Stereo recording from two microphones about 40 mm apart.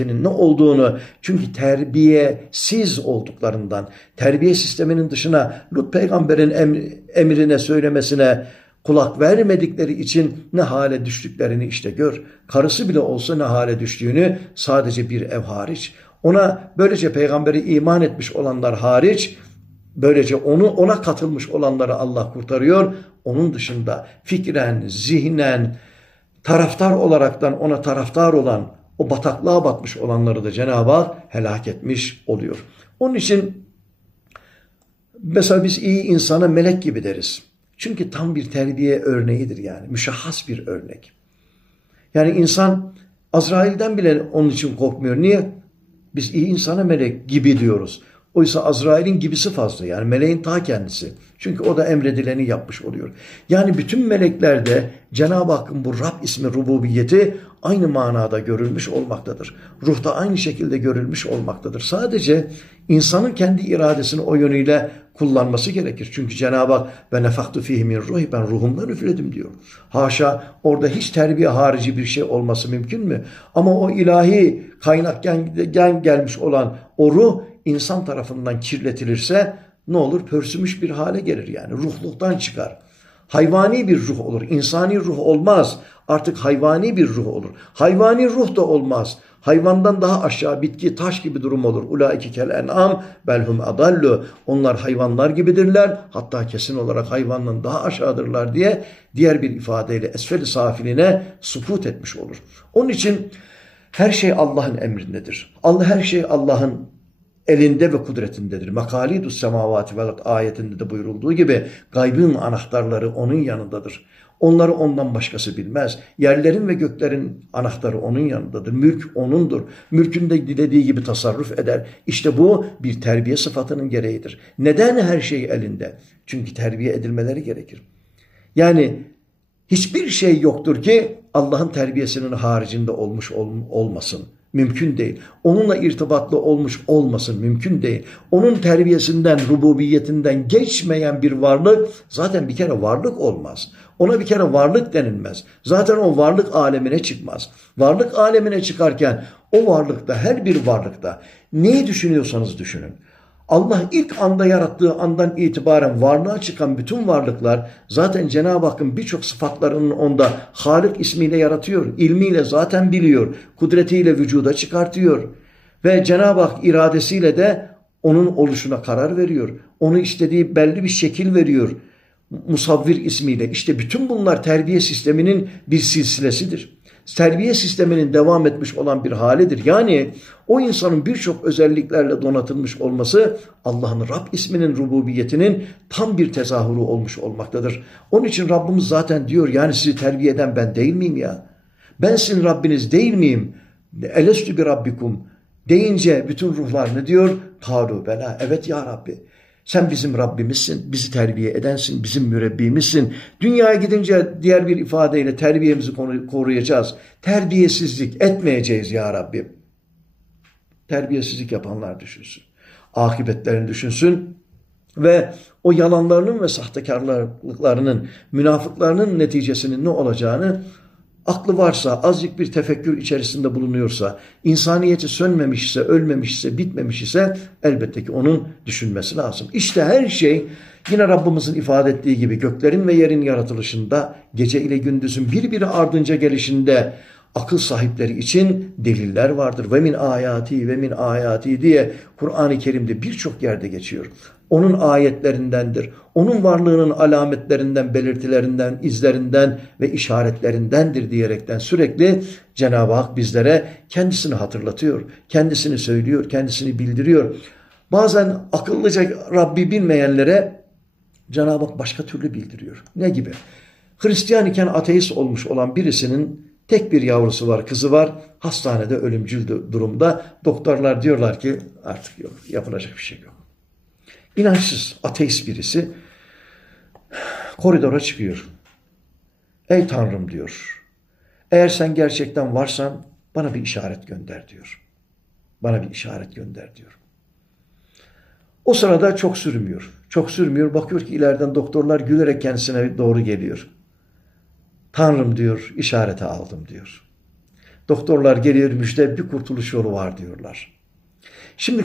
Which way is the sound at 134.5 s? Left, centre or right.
Centre.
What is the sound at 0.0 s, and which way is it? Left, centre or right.
A man's voice, centre.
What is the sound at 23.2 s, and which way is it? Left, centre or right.
A man's voice, centre.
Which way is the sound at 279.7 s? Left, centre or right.
Left.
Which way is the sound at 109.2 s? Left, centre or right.
Left.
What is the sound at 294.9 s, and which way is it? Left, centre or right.
A man's voice, centre.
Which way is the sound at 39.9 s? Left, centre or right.
Left.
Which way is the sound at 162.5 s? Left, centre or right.
Left.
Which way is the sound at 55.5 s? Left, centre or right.
Centre.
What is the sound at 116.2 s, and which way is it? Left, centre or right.
A man's voice, centre.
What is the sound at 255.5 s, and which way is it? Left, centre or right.
A man's voice, centre.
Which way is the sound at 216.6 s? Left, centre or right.
Centre.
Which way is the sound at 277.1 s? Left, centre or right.
Centre.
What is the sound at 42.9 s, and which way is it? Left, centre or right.
A man's voice, left.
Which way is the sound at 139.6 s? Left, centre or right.
Left.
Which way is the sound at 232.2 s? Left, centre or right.
Centre.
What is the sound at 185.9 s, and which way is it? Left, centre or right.
A man's voice, centre.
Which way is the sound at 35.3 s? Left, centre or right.
Left.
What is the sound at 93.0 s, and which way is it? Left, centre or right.
A man's voice, centre.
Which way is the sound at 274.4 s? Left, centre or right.
Centre.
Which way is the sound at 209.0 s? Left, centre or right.
Left.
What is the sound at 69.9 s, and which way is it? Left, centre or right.
A man's voice, centre.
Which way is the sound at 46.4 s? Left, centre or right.
Left.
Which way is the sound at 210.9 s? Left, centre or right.
Left.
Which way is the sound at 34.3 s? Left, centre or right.
Centre.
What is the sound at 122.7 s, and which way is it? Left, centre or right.
A man's voice, left.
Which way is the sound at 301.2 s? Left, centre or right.
Centre.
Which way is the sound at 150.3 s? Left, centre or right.
Centre.